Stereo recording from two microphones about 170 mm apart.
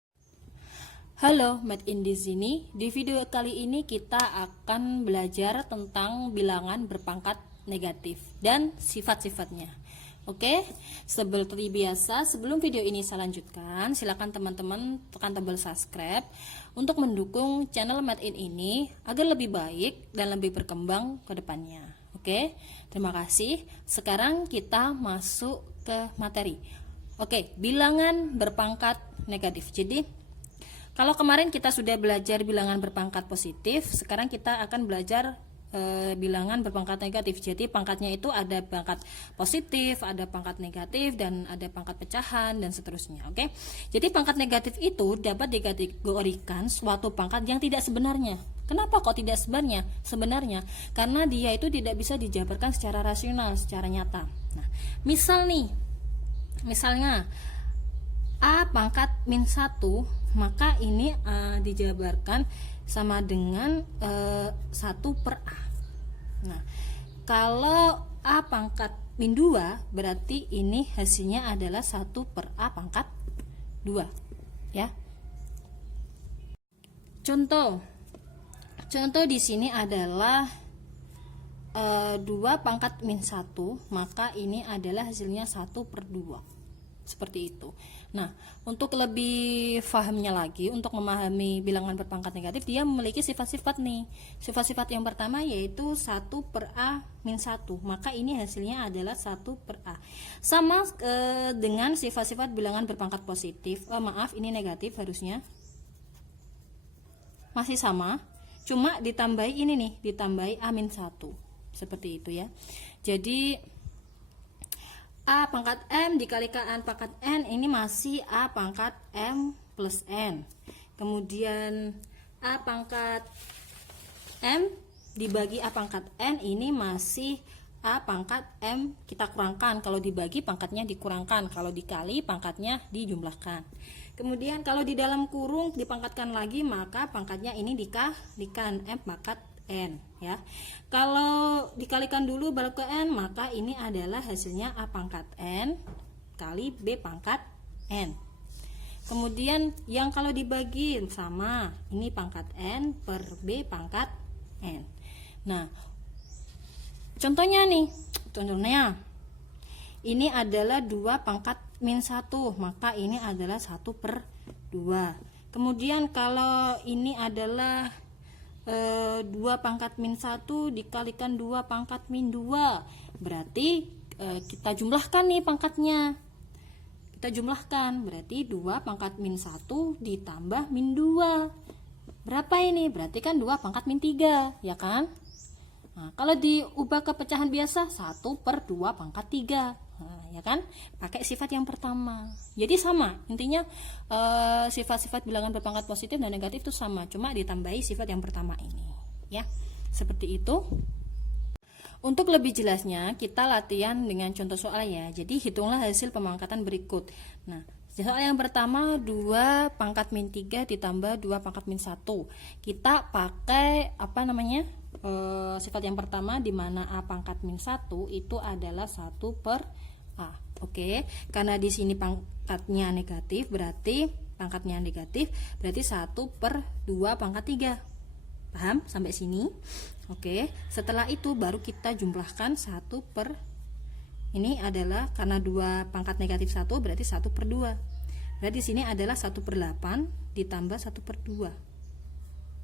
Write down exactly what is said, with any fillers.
Halo, Made in di sini. Di video kali ini kita akan belajar tentang bilangan berpangkat negatif dan sifat-sifatnya. Oke, seperti biasa, sebelum video ini saya lanjutkan, silakan teman-teman tekan tombol subscribe untuk mendukung channel Made in ini agar lebih baik dan lebih berkembang ke depannya. Oke, terima kasih. Sekarang kita masuk ke materi. Oke, bilangan berpangkat negatif. Jadi kalau kemarin kita sudah belajar bilangan berpangkat positif, sekarang kita akan belajar e, bilangan berpangkat negatif. Jadi pangkatnya itu ada pangkat positif, ada pangkat negatif, dan ada pangkat pecahan, dan seterusnya. Oke. Jadi pangkat negatif itu dapat dikategorikan suatu pangkat yang tidak sebenarnya. Kenapa kok tidak sebenarnya? Sebenarnya karena dia itu tidak bisa dijabarkan secara rasional, secara nyata. Nah, misal nih, misalnya A pangkat min satu, maka ini uh, dijabarkan sama dengan uh, satu per A. Nah, kalau A pangkat min dua, berarti ini hasilnya adalah satu per A pangkat dua, ya. Contoh Contoh di sini adalah uh, dua pangkat min satu, maka ini adalah hasilnya satu per dua. Seperti itu. Nah, untuk lebih pahamnya lagi, untuk memahami bilangan berpangkat negatif, dia memiliki sifat-sifat nih. Sifat-sifat yang pertama yaitu satu per A min satu, maka ini hasilnya adalah satu per A. Sama e, dengan sifat-sifat bilangan berpangkat positif. Oh, maaf, ini negatif harusnya. Masih sama, cuma ditambahi ini nih, ditambahi A min satu. Seperti itu ya. Jadi A pangkat M dikalikan pangkat N, ini masih A pangkat M plus N. Kemudian A pangkat M dibagi A pangkat N, ini masih A pangkat M kita kurangkan. Kalau dibagi pangkatnya dikurangkan, kalau dikali pangkatnya dijumlahkan. Kemudian kalau di dalam kurung dipangkatkan lagi, maka pangkatnya ini dikalikan M pangkat N, ya. Kalau dikalikan dulu baru ke N, maka ini adalah hasilnya A pangkat N kali B pangkat N. Kemudian yang kalau dibagi sama, ini pangkat N per B pangkat N. Nah, contohnya nih, contohnya ini adalah dua pangkat min satu, maka ini adalah satu per dua. Kemudian kalau ini adalah E, dua pangkat min satu dikalikan dua pangkat min dua, berarti e, kita jumlahkan nih pangkatnya, kita jumlahkan, berarti dua pangkat min satu ditambah min dua, berapa ini? Berarti kan dua pangkat min tiga, ya kan? Nah, kalau diubah ke pecahan biasa, satu per dua pangkat tiga, nah, ya kan? Pakai sifat yang pertama. Jadi sama, intinya sifat-sifat e, bilangan berpangkat positif dan negatif itu sama, cuma ditambahi sifat yang pertama ini, ya. Seperti itu. Untuk lebih jelasnya, kita latihan dengan contoh soal ya. Jadi hitunglah hasil pemangkatan berikut. Nah, soal yang pertama, dua pangkat min tiga ditambah dua pangkat min satu. Kita pakai apa namanya? E, sifat yang pertama, di mana A pangkat min satu itu adalah satu per A. Oke, karena di sini pangkatnya negatif, berarti pangkatnya negatif, berarti satu per dua pangkat tiga. Paham sampai sini? Oke, setelah itu baru kita jumlahkan satu per, ini adalah karena dua pangkat negatif satu, berarti satu per dua. Berarti di sini adalah satu per delapan ditambah satu per dua.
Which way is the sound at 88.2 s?
40° left (ahead or behind).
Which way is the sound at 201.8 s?
45° left (ahead or behind).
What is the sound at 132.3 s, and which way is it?
A woman's voice, 40° left (ahead or behind).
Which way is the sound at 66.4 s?
50° left (ahead or behind).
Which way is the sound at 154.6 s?
40° left (ahead or behind).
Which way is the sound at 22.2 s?
40° left (ahead or behind).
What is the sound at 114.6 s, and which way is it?
A woman's voice, 40° left (ahead or behind).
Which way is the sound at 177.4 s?
35° left (ahead or behind).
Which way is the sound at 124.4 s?
55° left (ahead or behind).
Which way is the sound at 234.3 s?
50° left (ahead or behind).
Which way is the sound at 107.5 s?
40° left (ahead or behind).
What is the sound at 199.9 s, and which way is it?
Speech, 40° left (ahead or behind).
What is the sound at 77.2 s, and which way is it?
A woman's voice, 70° left (ahead or behind).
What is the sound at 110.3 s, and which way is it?
A woman's voice, 45° left (ahead or behind).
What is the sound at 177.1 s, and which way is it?
A woman's voice, 50° left (ahead or behind).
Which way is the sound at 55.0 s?
65° left (ahead or behind).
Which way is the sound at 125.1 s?
40° left (ahead or behind).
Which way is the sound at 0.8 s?
40° left (ahead or behind).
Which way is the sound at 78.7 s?
65° left (ahead or behind).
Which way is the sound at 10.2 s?
40° left (ahead or behind).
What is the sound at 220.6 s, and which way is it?
A woman's voice, 45° left (ahead or behind).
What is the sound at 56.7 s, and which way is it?
A woman's voice, 55° left (ahead or behind).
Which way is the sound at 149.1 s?
40° left (ahead or behind).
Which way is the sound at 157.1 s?
40° left (ahead or behind).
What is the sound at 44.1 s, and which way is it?
A woman's voice, 55° left (ahead or behind).